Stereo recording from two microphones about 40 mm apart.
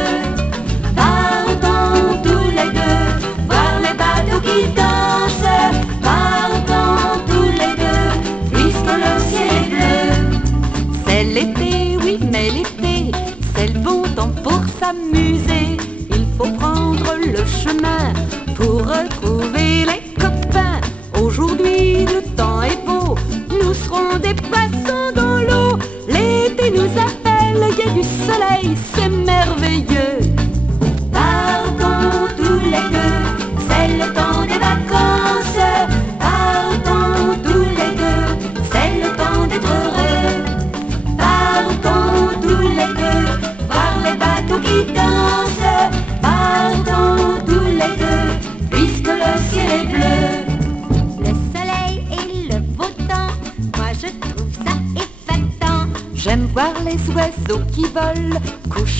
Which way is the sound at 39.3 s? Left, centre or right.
Left.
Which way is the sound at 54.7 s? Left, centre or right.
Left.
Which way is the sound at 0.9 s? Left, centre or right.
Left.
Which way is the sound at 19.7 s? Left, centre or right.
Left.